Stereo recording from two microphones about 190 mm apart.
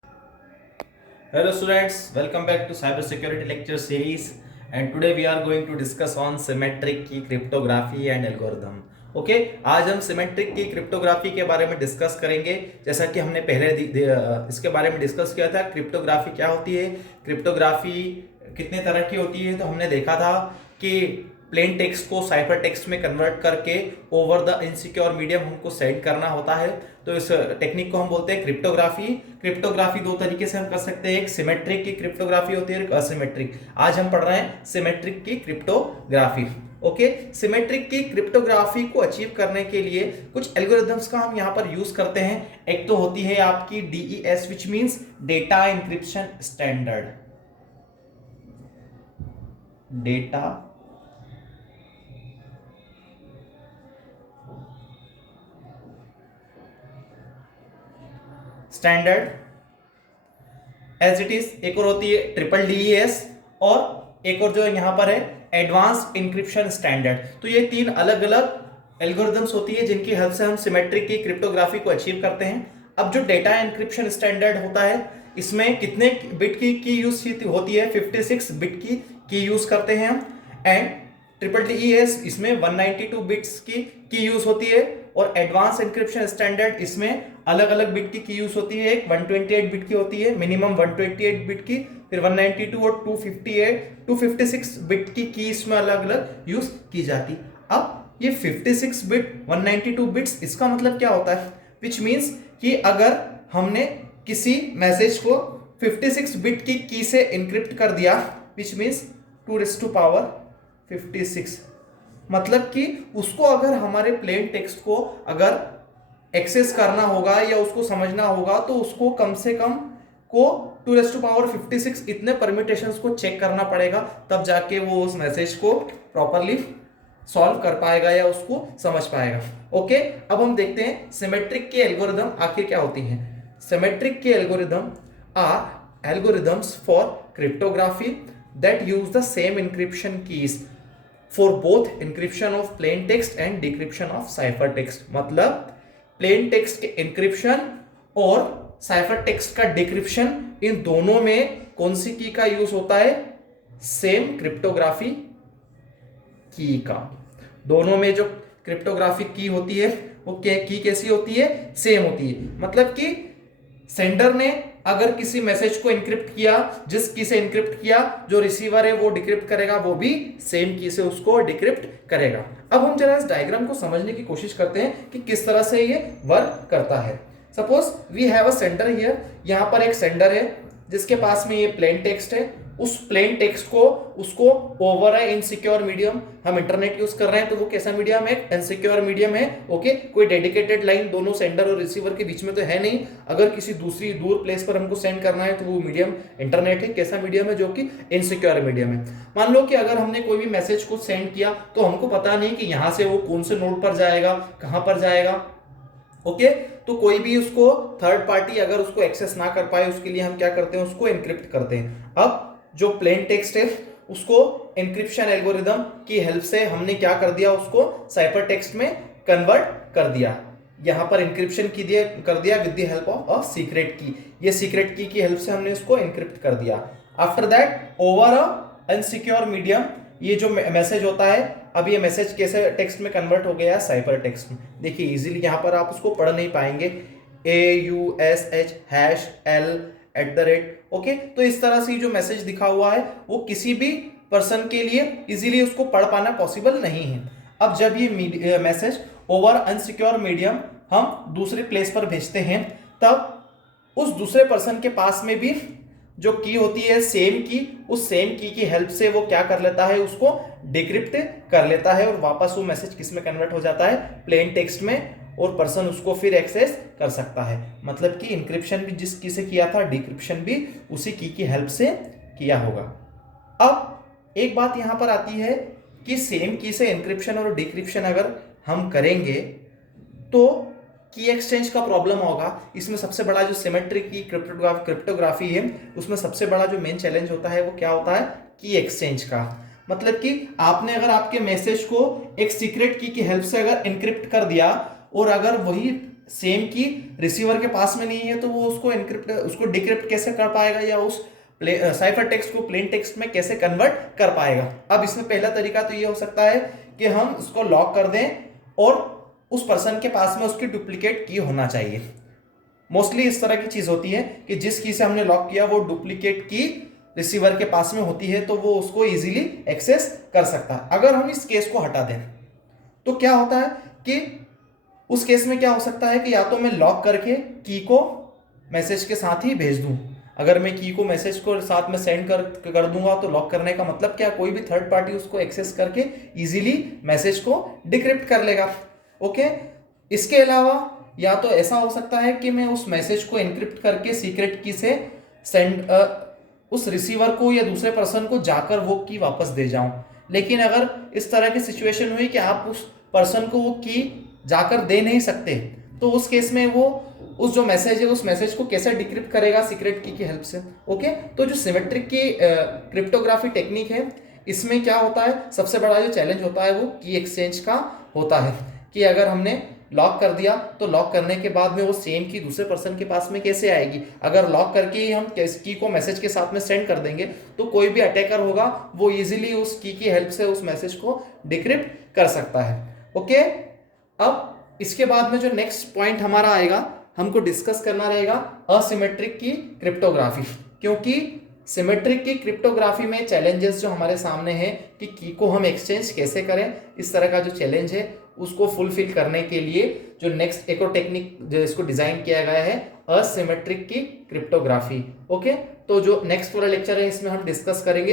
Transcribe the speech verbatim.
Hello students, welcome back to cybersecurity lecture series, and today we are going to discuss on symmetric key cryptography and algorithm. Okay okay, आज हम symmetric की cryptography के बारे में discuss करेंगे। जैसा कि हमने पहले इसके बारे में डिस्कस किया था, क्रिप्टोग्राफी क्या होती है, क्रिप्टोग्राफी कितने तरह की होती है। तो हमने देखा था कि प्लेन टेक्स्ट को साइफर टेक्स्ट में कन्वर्ट करके ओवर द इनसिक्योर मीडियम हमको सेंड करना होता है। तो इस टेक्निक को हम बोलते हैं क्रिप्टोग्राफी। क्रिप्टोग्राफी दो तरीके से हम कर सकते हैं, एक सिमेट्रिक की क्रिप्टोग्राफी होती है, एक असिमेट्रिक। आज हम पढ़ रहे हैं सिमेट्रिक की क्रिप्टोग्राफी। ओके okay, सिमेट्रिक की क्रिप्टोग्राफी को अचीव करने के लिए कुछ एल्गोरिथम्स का हम यहाँ पर यूज करते हैं। एक तो होती है आपकी D E S which means data encryption standard, data standard as it is. एक और होती है ट्रिपल डी ई एस, और एक और जो यहाँ पर है एडवांस्ड इंक्रिप्शन स्टैंडर्ड। तो ये तीन अलग अलग एल्गोरिथम्स होती है जिनकी हेल्प से हम सिमेट्रिक की क्रिप्टोग्राफी को अचीव करते हैं। अब जो डेटा इंक्रिप्शन स्टैंडर्ड होता है, इसमें कितने बिट की की यूज होती है, छप्पन बिट की की यूज करते हैं हम। And triple D E S इसमें एक सौ बानवे बिट्स की की यूज होती है, और एडवांस इंक्रिप्शन स्टैंडर्ड इसमें अलग अलग बिट की की यूज होती है। एक एक सौ अट्ठाईस बिट की होती है, मिनिमम एक सौ अट्ठाईस बिट की, फिर एक सौ बानवे और दो सौ अट्ठावन दो सौ छप्पन बिट की की इसमें अलग अलग यूज की जाती। अब ये छप्पन बिट एक सौ बानवे बिट्स, इसका मतलब क्या होता है, विच मींस कि अगर हमने किसी मैसेज को छप्पन बिट की की से इनक्रिप्ट कर दिया, which means to raise to power छप्पन, मतलब कि उसको अगर हमारे प्लेन टेक्स्ट को अगर एक्सेस करना होगा या उसको समझना होगा, तो उसको कम से कम को टू रेज़ टू पावर छप्पन इतने परम्यूटेशंस को चेक करना पड़ेगा, तब जाके वो उस मैसेज को प्रॉपरली सॉल्व कर पाएगा या उसको समझ पाएगा। ओके, अब हम देखते हैं सिमेट्रिक के एल्गोरिथम आखिर क्या होती हैं। सिमेट्रिक के algorithm are algorithms for cryptography that use the same encryption keys for both encryption of plain text and decryption of cipher text. मतलब प्लेन टेक्स्ट के इंक्रिप्शन और साइफर टेक्स्ट का डिक्रिप्शन, इन दोनों में कौन सी की का यूज होता है, सेम क्रिप्टोग्राफी की का। दोनों में जो क्रिप्टोग्राफी की होती है वो की कैसी होती है, सेम होती है। मतलब कि सेंडर ने अगर किसी मैसेज को इनक्रिप्ट किया, जिस की से इनक्रिप्ट किया, जो रिसीवर है वो डिक्रिप्ट करेगा, वो भी सेम की से उसको डिक्रिप्ट करेगा। अब हम जरा इस डायग्राम को समझने की कोशिश करते हैं कि किस तरह से ये वर्क करता है। Suppose we have a sender here, यहाँ पर एक सेंडर है जिसके पास में ये प्लेन टेक्स्ट है। उस प्लेन टेक्स्ट को उसको ओवर है इनसिक्योर मीडियम, हम इंटरनेट यूज कर रहे हैं तो वो कैसा मीडियम है, इनसिक्योर मीडियम है। ओके, कोई डेडिकेटेड लाइन दोनों सेंडर और रिसीवर के बीच में तो है नहीं। अगर किसी दूसरी दूर प्लेस पर हमको सेंड करना है तो वो मीडियम इंटरनेट है, कैसा मीडियम है, जो कि इनसिक्योर मीडियम है। मान लो कि अगर हमने कोई भी मैसेज को सेंड किया तो हमको पता नहीं कि यहाँ से वो कौन से नोड पर जाएगा, कहाँ पर जाएगा, ओके okay? तो कोई भी उसको थर्ड पार्टी अगर उसको एक्सेस ना कर पाए उसके लिए हम क्या करते हैं, उसको एनक्रिप्ट करते हैं। अब जो प्लेन टेक्स्ट है उसको एनक्रिप्शन एल्गोरिदम की हेल्प से हमने क्या कर दिया, उसको साइफर टेक्स्ट में कन्वर्ट कर दिया। यहां पर एनक्रिप्शन की दिया कर दिया with the help of a secret की। ये सीक्रेट की की हेल्प से हमने इसको एनक्रिप्ट कर दिया। After that over a unsecure medium, ये जो मैसेज होता है, अब ये मैसेज कैसे टेक्स्ट में कन्वर्ट हो गया, साइफर टेक्स्ट में। देखिए इजीली यहाँ पर आप उसको पढ़ नहीं पाएंगे, ए U S H hash L at the rate. Okay, तो इस तरह से जो मैसेज दिखा हुआ है वो किसी भी पर्सन के लिए इजीली उसको पढ़ पाना पॉसिबल नहीं है। अब जब ये मैसेज ओवर अनसिक्योर मीडियम हम दूसरे प्लेस पर भेजते हैं, तब उस दूसरे पर्सन के पास में भी जो की होती है सेम की, उस सेम की की हेल्प से वो क्या कर लेता है, उसको डिक्रिप्ट कर लेता है और वापस वो मैसेज किस में कन्वर्ट हो जाता है, प्लेन टेक्स्ट में, और पर्सन उसको फिर एक्सेस कर सकता है। मतलब कि इंक्रिप्शन भी जिस की से किया था, डिक्रिप्शन भी उसी की की हेल्प से किया होगा। अब एक बात यहां पर आती है कि सेम की से इंक्रिप्शन और डिक्रिप्शन अगर हम करेंगे तो की एक्सचेंज का प्रॉब्लम होगा। इसमें सबसे बड़ा जो सिमेट्रिक की क्रिप्टोग्राफी क्रिप्टोग्राफी है उसमें सबसे बड़ा जो मेन चैलेंज होता है वो क्या होता है, की एक्सचेंज का। मतलब कि आपने अगर आपके मैसेज को एक सीक्रेट की की हेल्प से अगर एनक्रिप्ट कर दिया और अगर वही सेम की रिसीवर के पास में नहीं है तो वो उसको एनक्रिप्ट उसको डिक्रिप्ट कैसे कर पाएगा, या उस साइफर टेक्स्ट को प्लेन टेक्स्ट में कैसे कन्वर्ट कर पाएगा। अब इसमें पहला तरीका तो ये हो सकता है कि हम इसको लॉक कर दें और उस पर्सन के पास में उसकी डुप्लीकेट की होना चाहिए। मोस्टली इस तरह की चीज होती है कि जिस की से हमने लॉक किया वो डुप्लीकेट की रिसीवर के पास में होती है तो वो उसको इजीली एक्सेस कर सकता है। अगर हम इस केस को हटा दें तो क्या होता है कि उस केस में क्या हो सकता है कि या तो मैं लॉक करके की को मैसेज के साथ ही भेज दूं। अगर मैं की को मैसेज को साथ में सेंड कर कर दूंगा तो लॉक करने का मतलब क्या, कोई भी थर्ड पार्टी उसको एक्सेस करके इजीली मैसेज को डिक्रिप्ट कर लेगा। ओके, इसके अलावा या तो ऐसा हो सकता है कि मैं उस मैसेज को एनक्रिप्ट करके सीक्रेट की से सेंड उस रिसीवर को या दूसरे पर्सन को जाकर वो की वापस दे जाऊं। लेकिन अगर इस तरह की सिचुएशन हुई कि आप उस पर्सन को वो की जाकर दे नहीं सकते तो उस केस में वो उस जो मैसेज है उस मैसेज को कैसे डिक्रिप्ट करेगा, सीक्रेट की की हेल्प से। ओके, तो जो सिमेट्रिक की क्रिप्टोग्राफी टेक्निक है इसमें क्या होता है, सबसे बड़ा जो चैलेंज होता है वो की एक्सचेंज का होता है कि अगर हमने लॉक कर दिया तो लॉक करने के बाद में वो सेम की दूसरे पर्सन के पास में कैसे आएगी। अगर लॉक करके ही हम की को मैसेज के साथ में सेंड कर देंगे तो कोई भी अटैकर होगा वो इजीली उस की की हेल्प से उस मैसेज को डिक्रिप्ट कर सकता है। ओके, अब इसके बाद में जो नेक्स्ट पॉइंट हमारा आएगा, हमको डिस्कस करना रहेगा असिमेट्रिक की क्रिप्टोग्राफी। क्योंकि सिमेट्रिक की क्रिप्टोग्राफी में चैलेंजेस जो हमारे सामने हैं कि की को हम एक्सचेंज कैसे करें, इस तरह का जो चैलेंज है उसको फुलफिल करने के लिए जो नेक्स्ट एको टेक्निक जो इसको डिजाइन किया गया है असिमेट्रिक की क्रिप्टोग्राफी। ओके, तो जो नेक्स्ट वाला लेक्चर है इसमें हम डिस्कस करेंगे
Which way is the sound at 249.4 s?
45° left (ahead or behind).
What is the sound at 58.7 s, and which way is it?
Speech, 50° left (ahead or behind).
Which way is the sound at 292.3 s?
50° left (ahead or behind).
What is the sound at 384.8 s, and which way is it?
Speech, 55° left (ahead or behind).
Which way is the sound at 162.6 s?
55° left (ahead or behind).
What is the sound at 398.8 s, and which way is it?
A woman's voice, 50° left (ahead or behind).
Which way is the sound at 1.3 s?
60° left (ahead or behind).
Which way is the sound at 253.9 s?
50° left (ahead or behind).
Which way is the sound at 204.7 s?
55° left (ahead or behind).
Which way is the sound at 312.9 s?
50° left (ahead or behind).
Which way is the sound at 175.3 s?
55° left (ahead or behind).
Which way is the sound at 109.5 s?
55° left (ahead or behind).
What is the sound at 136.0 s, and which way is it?
A woman's voice, 60° left (ahead or behind).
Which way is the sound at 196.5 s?
55° left (ahead or behind).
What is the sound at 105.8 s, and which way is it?
Speech, 60° left (ahead or behind).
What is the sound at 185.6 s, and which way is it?
Speech, 50° left (ahead or behind).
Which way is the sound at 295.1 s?
50° left (ahead or behind).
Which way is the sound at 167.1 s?
60° left (ahead or behind).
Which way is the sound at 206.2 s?
55° left (ahead or behind).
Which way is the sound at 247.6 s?
50° left (ahead or behind).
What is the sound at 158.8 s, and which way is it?
Speech, 60° left (ahead or behind).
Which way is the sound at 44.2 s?
55° left (ahead or behind).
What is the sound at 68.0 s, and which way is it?
Speech, 60° left (ahead or behind).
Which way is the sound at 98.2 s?
60° left (ahead or behind).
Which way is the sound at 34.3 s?
60° left (ahead or behind).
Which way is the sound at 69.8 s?
60° left (ahead or behind).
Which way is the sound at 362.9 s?
50° left (ahead or behind).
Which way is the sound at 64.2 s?
60° left (ahead or behind).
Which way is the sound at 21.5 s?
60° left (ahead or behind).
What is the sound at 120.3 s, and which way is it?
Speech, 55° left (ahead or behind).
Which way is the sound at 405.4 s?
50° left (ahead or behind).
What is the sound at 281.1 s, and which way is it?
Speech, 55° left (ahead or behind).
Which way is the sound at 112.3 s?
55° left (ahead or behind).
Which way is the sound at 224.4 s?
50° left (ahead or behind).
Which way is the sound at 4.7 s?
55° left (ahead or behind).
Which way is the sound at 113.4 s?
55° left (ahead or behind).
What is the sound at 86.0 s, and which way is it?
Speech, 60° left (ahead or behind).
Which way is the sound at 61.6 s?
55° left (ahead or behind).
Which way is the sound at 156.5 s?
60° left (ahead or behind).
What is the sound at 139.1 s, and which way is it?
A woman's voice, 60° left (ahead or behind).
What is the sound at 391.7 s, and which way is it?
A woman's voice, 50° left (ahead or behind).